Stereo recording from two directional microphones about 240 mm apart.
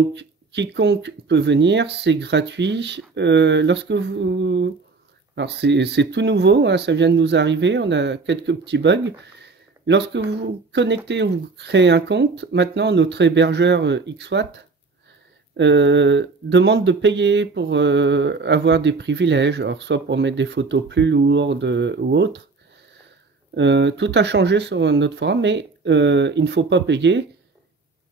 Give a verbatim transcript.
Donc, quiconque peut venir, c'est gratuit. Euh, lorsque vous... Alors, c'est tout nouveau, hein, ça vient de nous arriver, on a quelques petits bugs. Lorsque vous vous connectez ou vous créez un compte, maintenant, notre hébergeur euh, XWatt euh, demande de payer pour euh, avoir des privilèges, alors soit pour mettre des photos plus lourdes euh, ou autres. Euh, tout a changé sur notre forum, mais euh, il ne faut pas payer.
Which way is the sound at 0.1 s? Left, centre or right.
Right.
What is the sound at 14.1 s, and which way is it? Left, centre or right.
Speech, right.